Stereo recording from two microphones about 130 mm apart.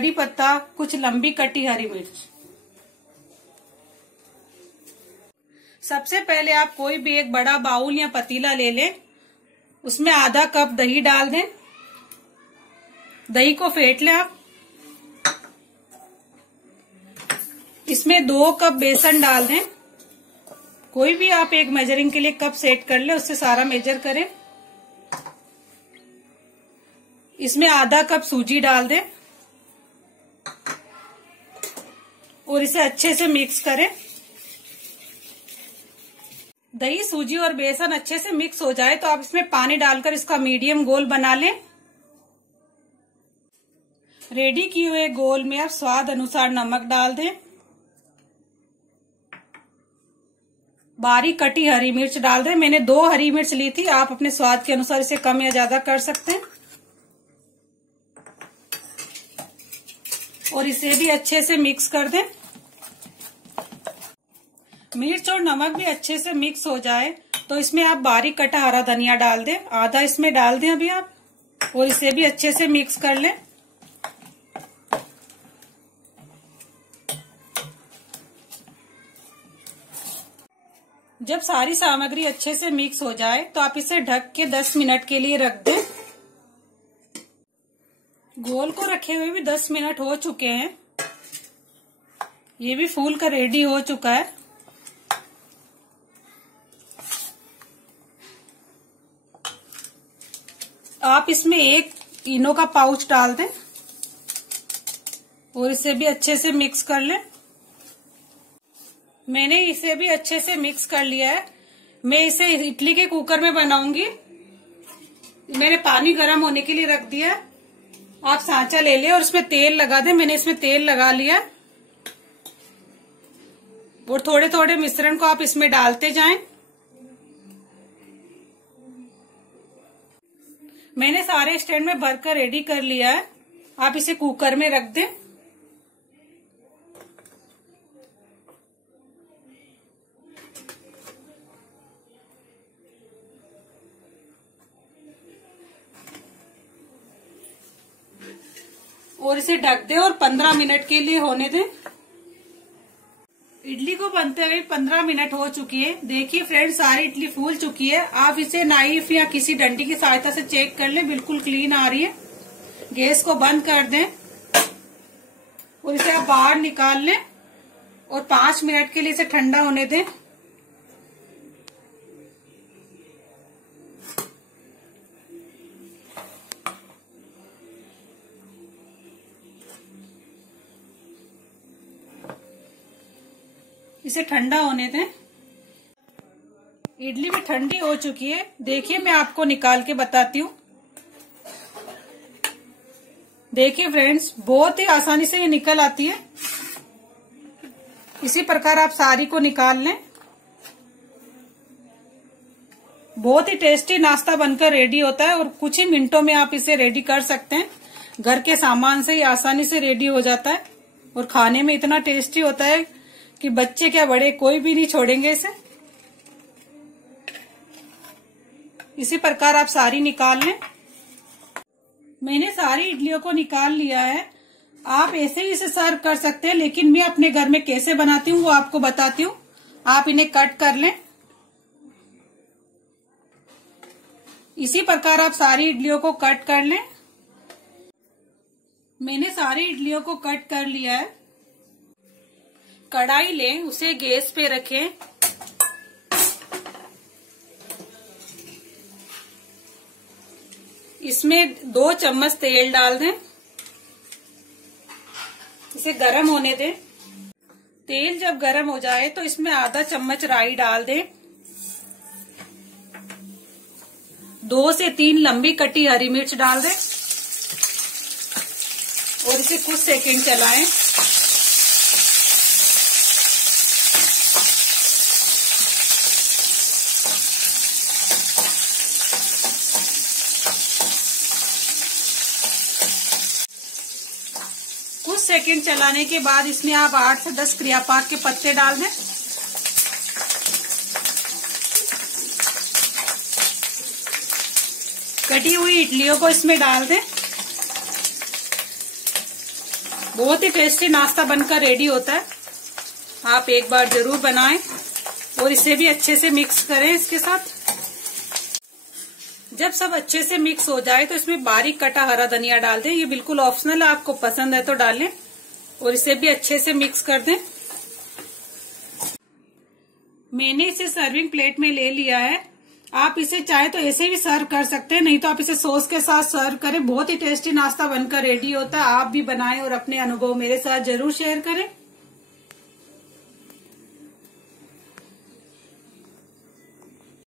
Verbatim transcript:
कड़ी पत्ता, कुछ लंबी कटी हरी मिर्च। सबसे पहले आप कोई भी एक बड़ा बाउल या पतीला ले लें, उसमें आधा कप दही डाल दें। दही को फेंट लें आप। इसमें दो कप बेसन डाल दें। कोई भी आप एक मेजरिंग के लिए कप सेट कर ले, उससे सारा मेजर करें। इसमें आधा कप सूजी डाल दें और इसे अच्छे से मिक्स करें। दही, सूजी और बेसन अच्छे से मिक्स हो जाए तो आप इसमें पानी डालकर इसका मीडियम गोल बना लें। रेडी किए हुए गोल में आप स्वाद अनुसार नमक डाल दें। बारीक कटी हरी मिर्च डाल दें। मैंने दो हरी मिर्च ली थी, आप अपने स्वाद के अनुसार इसे कम या ज्यादा कर सकते हैं। और इसे भी अच्छे से मिक्स कर दें। मिर्च और नमक भी अच्छे से मिक्स हो जाए तो इसमें आप बारीक कटा हरा धनिया डाल दें। आधा इसमें डाल दें अभी आप, और इसे भी अच्छे से मिक्स कर लें। जब सारी सामग्री अच्छे से मिक्स हो जाए तो आप इसे ढक के दस मिनट के लिए रख दें। गोल को रखे हुए भी दस मिनट हो चुके हैं। ये भी फूल कर रेडी हो चुका है। आप इसमें एक इनो का पाउच डाल दें और इसे भी अच्छे से मिक्स कर लें। मैंने इसे भी अच्छे से मिक्स कर लिया है। मैं इसे इडली के कुकर में बनाऊंगी। मैंने पानी गर्म होने के लिए रख दिया। आप सांचा ले लें और इसमें तेल लगा दें। मैंने इसमें तेल लगा लिया और थोड़े थोड़े मिश्रण को आप इसमें डालते जाएं। मैंने सारे स्टैंड में भरकर रेडी कर लिया है। आप इसे कुकर में रख दें। और इसे ढक दें और पंद्रह मिनट के लिए होने दें। इडली को बनते हुए पंद्रह मिनट हो चुकी है। देखिए फ्रेंड्स, सारी इडली फूल चुकी है। आप इसे नाइफ या किसी डंडी की सहायता से चेक कर लें, बिल्कुल क्लीन आ रही है। गैस को बंद कर दें और इसे आप बाहर निकाल लें और पांच मिनट के लिए इसे ठंडा होने दें। इसे ठंडा होने दें। इडली भी ठंडी हो चुकी है। देखिए मैं आपको निकाल के बताती हूँ। देखिए फ्रेंड्स, बहुत ही आसानी से ये निकल आती है। इसी प्रकार आप सारी को निकाल लें। बहुत ही टेस्टी नाश्ता बनकर रेडी होता है और कुछ ही मिनटों में आप इसे रेडी कर सकते हैं। घर के सामान से ही आसानी से रेडी हो जाता है और खाने में इतना टेस्टी होता है कि बच्चे क्या बड़े कोई भी नहीं छोड़ेंगे इसे। इसी प्रकार आप सारी निकाल लें। मैंने सारी इडलियों को निकाल लिया है। आप ऐसे ही इसे सर्व कर सकते हैं, लेकिन मैं अपने घर में कैसे बनाती हूँ वो आपको बताती हूँ। आप इन्हें कट कर लें। इसी प्रकार आप सारी इडलियों को कट कर लें। मैंने सारी इडलियों को कट कर लिया है। कढ़ाई लें, उसे गैस पे रखें। इसमें दो चम्मच तेल डाल दें। इसे गरम होने दें। तेल जब गरम हो जाए तो इसमें आधा चम्मच राई डाल दें। दो से तीन लंबी कटी हरी मिर्च डाल दें और इसे कुछ सेकंड चलाएं। कुछ सेकंड चलाने के बाद इसमें आप आठ से दस क्रियापात के पत्ते डाल दें। कटी हुई इडलियों को इसमें डाल दें। बहुत ही टेस्टी नाश्ता बनकर रेडी होता है। आप एक बार जरूर बनाएं और इसे भी अच्छे से मिक्स करें इसके साथ। जब सब अच्छे से मिक्स हो जाए तो इसमें बारीक कटा हरा धनिया डाल दें। ये बिल्कुल ऑप्शनल है, आपको पसंद है तो डालें और इसे भी अच्छे से मिक्स कर दें। मैंने इसे सर्विंग प्लेट में ले लिया है। आप इसे चाहे तो ऐसे भी सर्व कर सकते हैं, नहीं तो आप इसे सॉस के साथ सर्व करें। बहुत ही टेस्टी नाश्ता बनकर रेडी होता है। आप भी बनाएं और अपने अनुभव मेरे साथ जरूर शेयर करें।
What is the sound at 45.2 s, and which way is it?
A woman's voice, 50° right (ahead or behind).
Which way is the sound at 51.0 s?
45° right (ahead or behind).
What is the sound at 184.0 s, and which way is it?
A woman's voice, 65° right (ahead or behind).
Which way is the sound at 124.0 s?
45° right (ahead or behind).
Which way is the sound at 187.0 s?
40° right (ahead or behind).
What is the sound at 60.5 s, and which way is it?
Speech, 65° right (ahead or behind).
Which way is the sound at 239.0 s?
40° right (ahead or behind).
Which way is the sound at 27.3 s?
65° right (ahead or behind).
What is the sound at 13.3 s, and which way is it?
Speech, 40° right (ahead or behind).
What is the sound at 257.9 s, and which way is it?
A woman's voice, 45° right (ahead or behind).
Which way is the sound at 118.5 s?
55° right (ahead or behind).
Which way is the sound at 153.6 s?
70° right (ahead or behind).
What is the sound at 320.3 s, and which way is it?
A woman's voice, 40° right (ahead or behind).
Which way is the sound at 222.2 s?
55° right (ahead or behind).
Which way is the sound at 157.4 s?
90° right.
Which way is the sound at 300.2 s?
40° right (ahead or behind).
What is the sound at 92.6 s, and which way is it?
A woman's voice, 50° right (ahead or behind).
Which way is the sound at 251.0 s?
55° right (ahead or behind).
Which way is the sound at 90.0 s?
40° right (ahead or behind).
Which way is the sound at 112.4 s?
40° right (ahead or behind).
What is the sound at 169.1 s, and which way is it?
A woman's voice, 90° right.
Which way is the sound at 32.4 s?
55° right (ahead or behind).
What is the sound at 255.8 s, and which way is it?
A woman's voice, 55° right (ahead or behind).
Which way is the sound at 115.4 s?
70° right (ahead or behind).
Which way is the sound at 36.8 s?
50° right (ahead or behind).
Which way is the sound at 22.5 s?
60° right (ahead or behind).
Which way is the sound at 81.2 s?
45° right (ahead or behind).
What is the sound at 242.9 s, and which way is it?
Speech, 45° right (ahead or behind).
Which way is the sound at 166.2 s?
70° right (ahead or behind).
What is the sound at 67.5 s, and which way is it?
A woman's voice, 55° right (ahead or behind).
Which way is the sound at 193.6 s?
45° right (ahead or behind).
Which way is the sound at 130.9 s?
50° right (ahead or behind).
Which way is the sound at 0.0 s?
25° right (ahead or behind).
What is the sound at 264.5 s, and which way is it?
A woman's voice, 50° right (ahead or behind).